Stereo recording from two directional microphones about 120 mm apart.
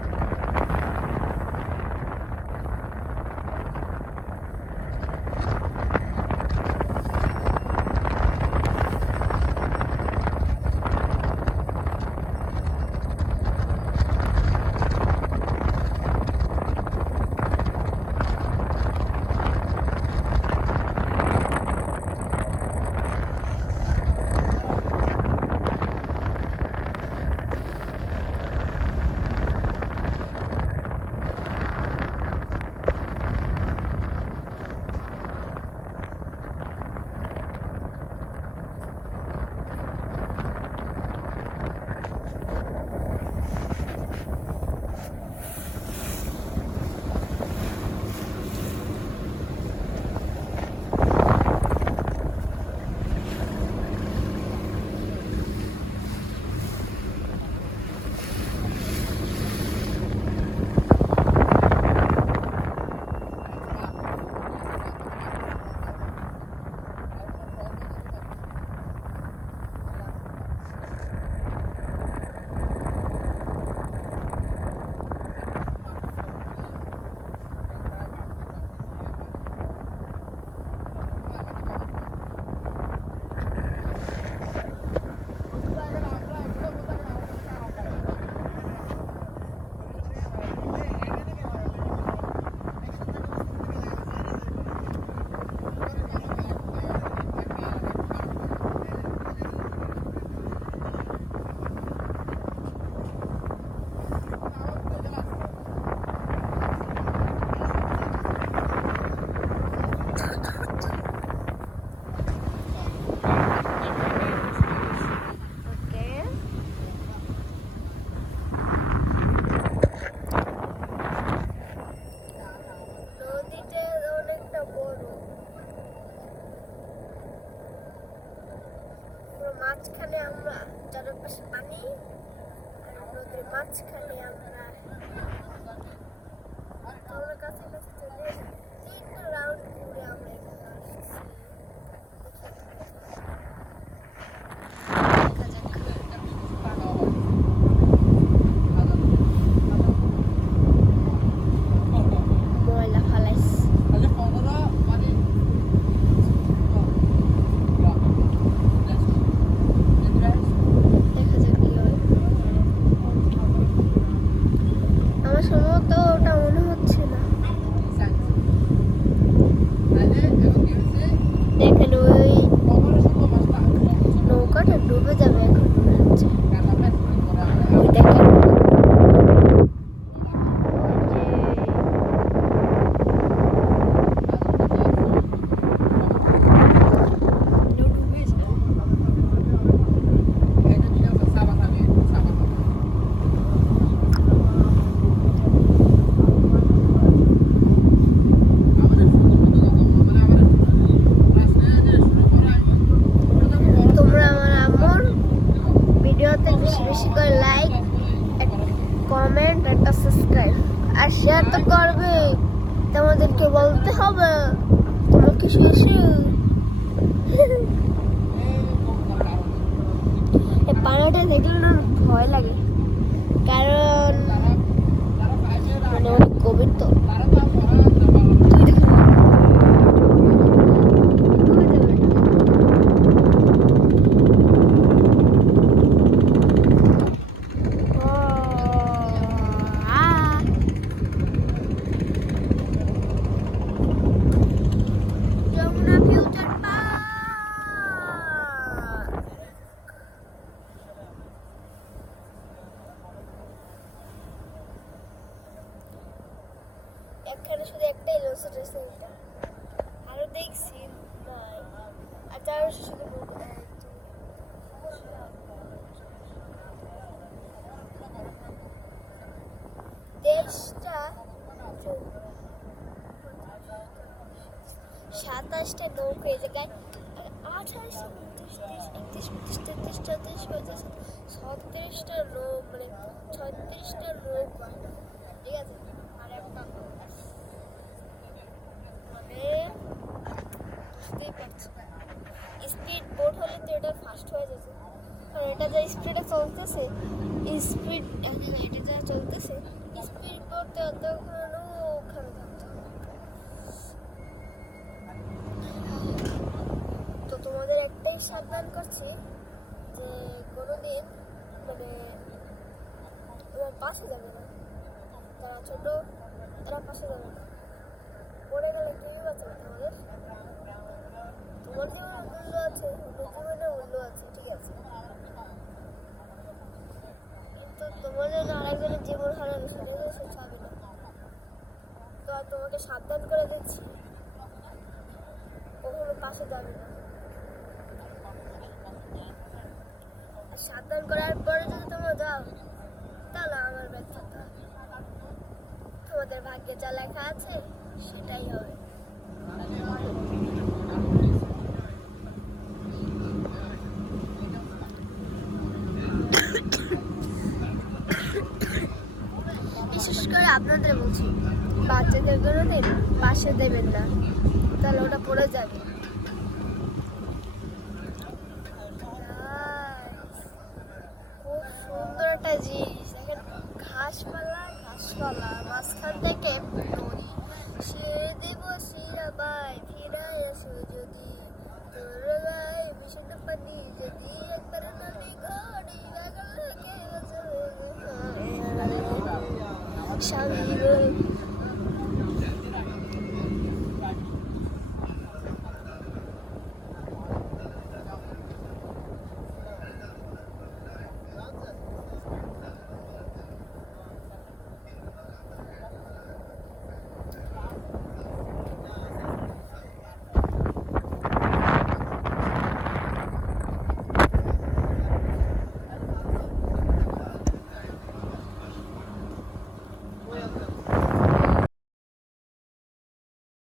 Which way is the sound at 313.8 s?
35° right (ahead or behind).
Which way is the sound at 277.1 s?
50° right (ahead or behind).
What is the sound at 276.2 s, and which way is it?
Child singing, 45° right (ahead or behind).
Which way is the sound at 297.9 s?
45° right (ahead or behind).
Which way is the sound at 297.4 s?
25° right (ahead or behind).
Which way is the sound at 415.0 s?
Centre (ahead or behind).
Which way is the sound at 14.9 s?
Centre (ahead or behind).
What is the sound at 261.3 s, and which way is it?
Vehicle, 65° right (ahead or behind).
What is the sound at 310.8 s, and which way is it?
Speech, 40° right (ahead or behind).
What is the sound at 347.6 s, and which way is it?
Vehicle, 30° right (ahead or behind).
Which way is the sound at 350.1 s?
Centre (ahead or behind).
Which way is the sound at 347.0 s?
35° right (ahead or behind).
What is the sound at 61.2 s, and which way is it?
Wind noise, 20° right (ahead or behind).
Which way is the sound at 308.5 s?
15° right (ahead or behind).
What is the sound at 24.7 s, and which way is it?
Wind noise, centre (ahead or behind).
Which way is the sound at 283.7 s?
50° right (ahead or behind).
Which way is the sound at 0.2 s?
Centre (ahead or behind).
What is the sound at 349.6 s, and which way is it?
Speech, 20° right (ahead or behind).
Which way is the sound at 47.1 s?
Centre (ahead or behind).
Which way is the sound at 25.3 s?
Centre (ahead or behind).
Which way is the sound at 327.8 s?
5° right (ahead or behind).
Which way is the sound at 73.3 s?
20° left (ahead or behind).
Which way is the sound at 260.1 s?
55° right (ahead or behind).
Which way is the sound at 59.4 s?
Centre (ahead or behind).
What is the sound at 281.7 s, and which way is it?
Vehicle, 45° right (ahead or behind).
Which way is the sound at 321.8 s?
20° right (ahead or behind).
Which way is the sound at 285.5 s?
40° right (ahead or behind).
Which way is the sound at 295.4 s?
45° right (ahead or behind).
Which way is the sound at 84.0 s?
Centre (ahead or behind).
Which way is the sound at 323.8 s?
5° right (ahead or behind).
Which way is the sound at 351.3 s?
25° right (ahead or behind).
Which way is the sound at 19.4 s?
Centre (ahead or behind).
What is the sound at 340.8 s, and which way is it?
Speech, 30° right (ahead or behind).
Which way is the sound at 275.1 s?
40° right (ahead or behind).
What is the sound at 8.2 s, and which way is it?
Vehicle, 5° right (ahead or behind).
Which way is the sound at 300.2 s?
40° right (ahead or behind).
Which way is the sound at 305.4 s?
Centre (ahead or behind).